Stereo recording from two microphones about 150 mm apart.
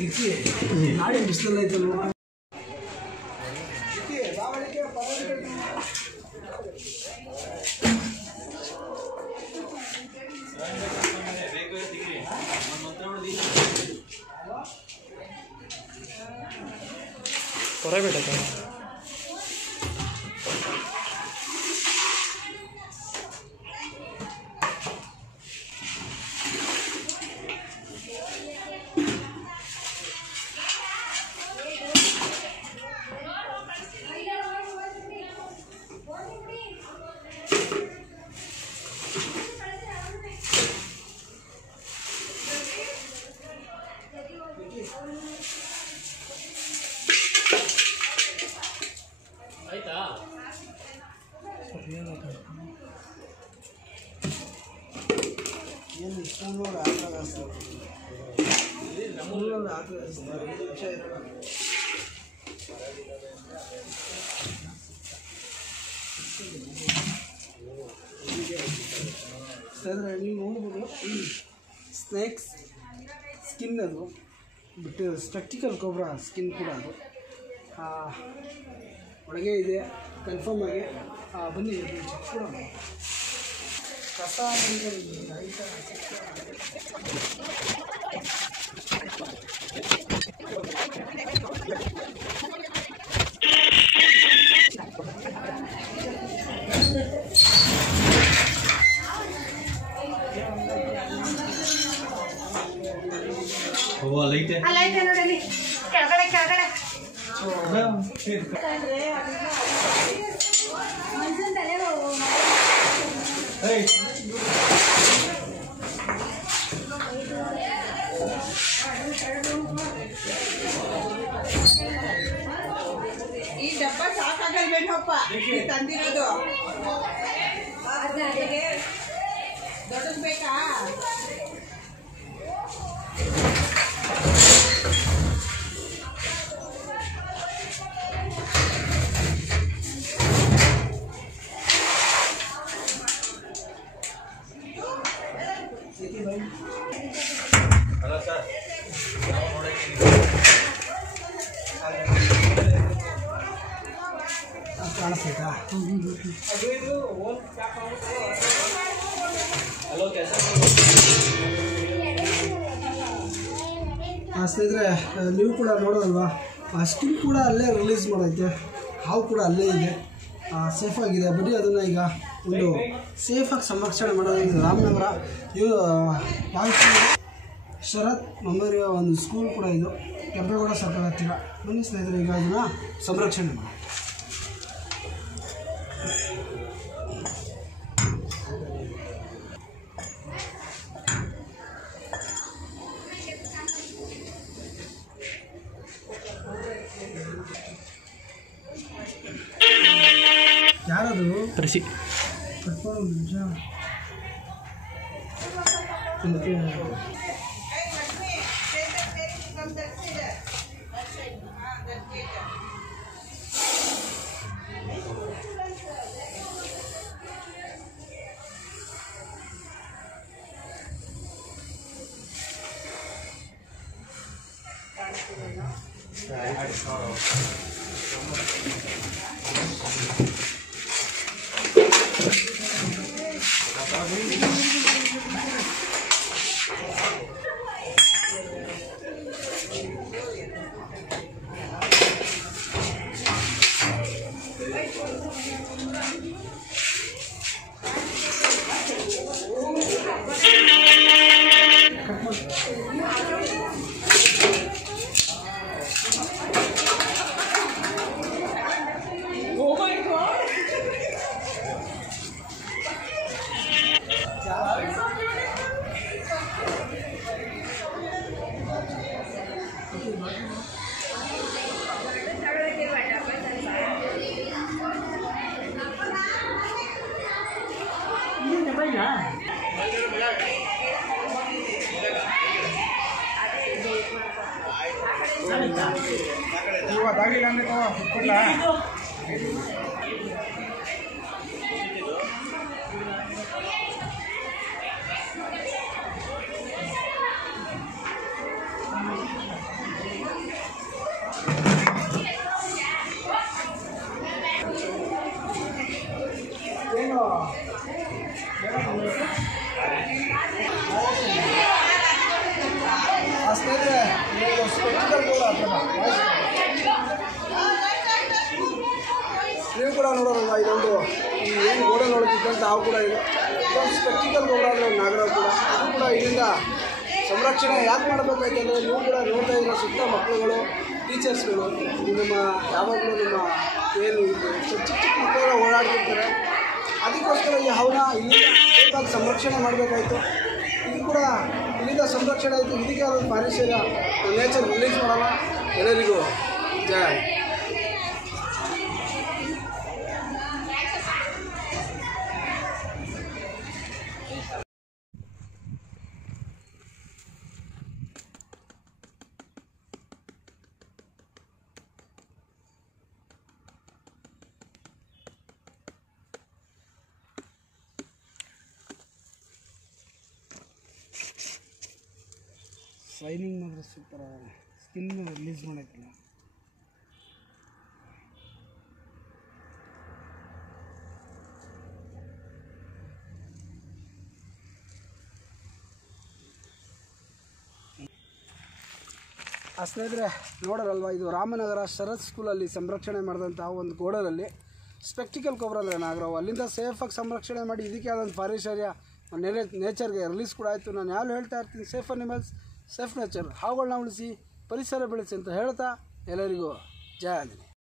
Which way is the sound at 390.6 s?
15° right (ahead or behind).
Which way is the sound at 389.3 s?
10° right (ahead or behind).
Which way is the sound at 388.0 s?
75° right (ahead or behind).